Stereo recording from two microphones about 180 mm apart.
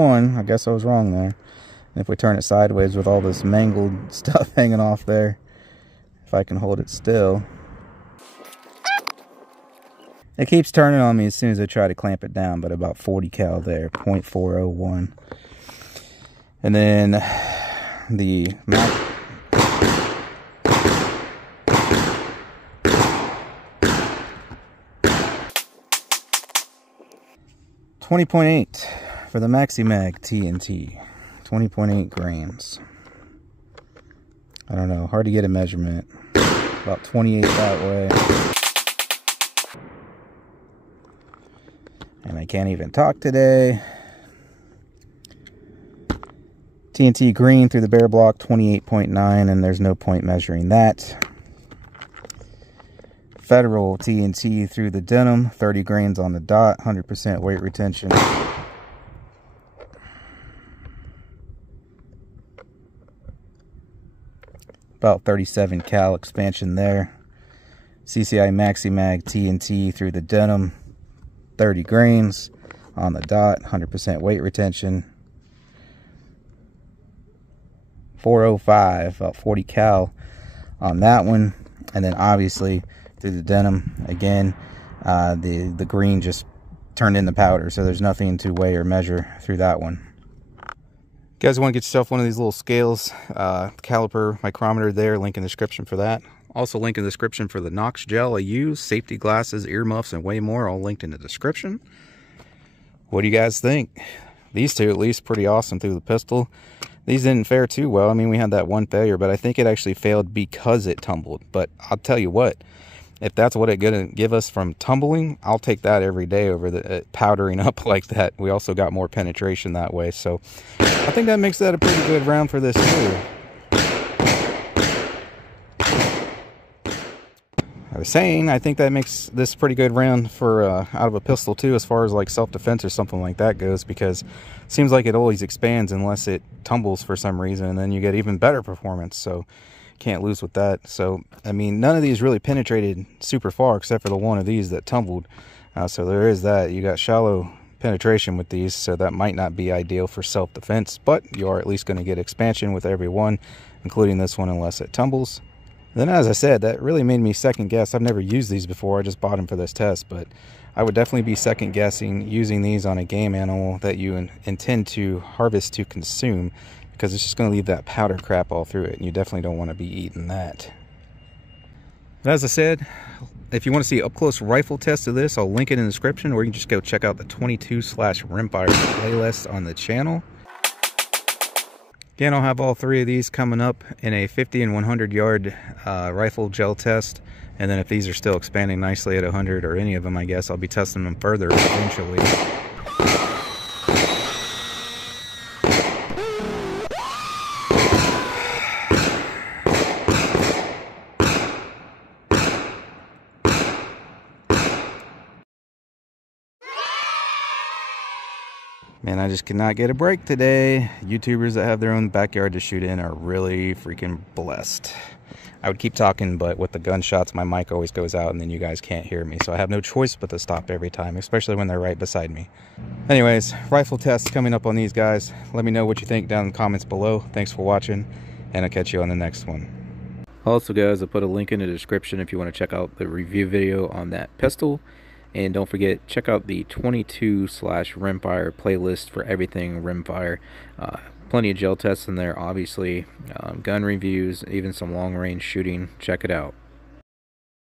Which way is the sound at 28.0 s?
15° right (ahead or behind).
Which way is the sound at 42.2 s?
15° right (ahead or behind).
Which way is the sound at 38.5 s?
5° right (ahead or behind).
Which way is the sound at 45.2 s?
25° right (ahead or behind).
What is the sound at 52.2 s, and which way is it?
Speech, 20° right (ahead or behind).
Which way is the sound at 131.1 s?
5° left (ahead or behind).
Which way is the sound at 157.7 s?
5° left (ahead or behind).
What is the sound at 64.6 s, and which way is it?
Speech, 15° right (ahead or behind).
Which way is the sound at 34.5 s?
20° right (ahead or behind).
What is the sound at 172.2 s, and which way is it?
Speech, 10° left (ahead or behind).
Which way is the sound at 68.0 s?
15° right (ahead or behind).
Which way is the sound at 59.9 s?
20° right (ahead or behind).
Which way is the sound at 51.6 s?
35° right (ahead or behind).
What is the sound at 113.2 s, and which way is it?
Speech, 5° left (ahead or behind).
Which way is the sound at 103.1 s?
5° left (ahead or behind).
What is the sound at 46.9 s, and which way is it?
Speech, 20° right (ahead or behind).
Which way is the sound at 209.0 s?
15° left (ahead or behind).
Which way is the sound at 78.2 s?
10° right (ahead or behind).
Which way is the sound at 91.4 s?
Centre (ahead or behind).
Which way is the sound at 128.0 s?
5° left (ahead or behind).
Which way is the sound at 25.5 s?
Centre (ahead or behind).